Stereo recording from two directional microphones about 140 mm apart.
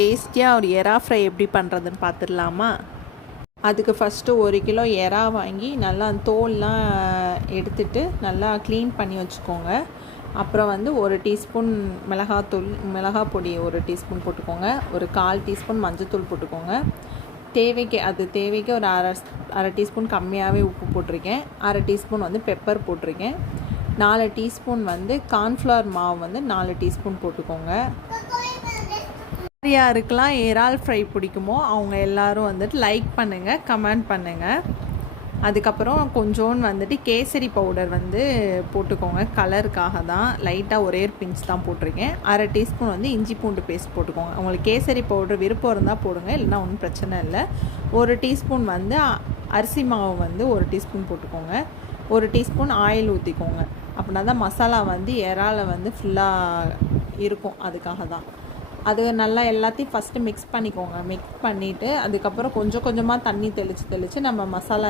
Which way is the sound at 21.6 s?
40° left (ahead or behind).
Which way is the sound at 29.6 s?
90° left.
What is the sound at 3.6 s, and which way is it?
Speech, 55° left (ahead or behind).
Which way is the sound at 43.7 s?
65° left (ahead or behind).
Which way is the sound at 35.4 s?
65° left (ahead or behind).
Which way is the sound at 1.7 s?
80° left.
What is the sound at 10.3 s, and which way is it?
Speech, 40° left (ahead or behind).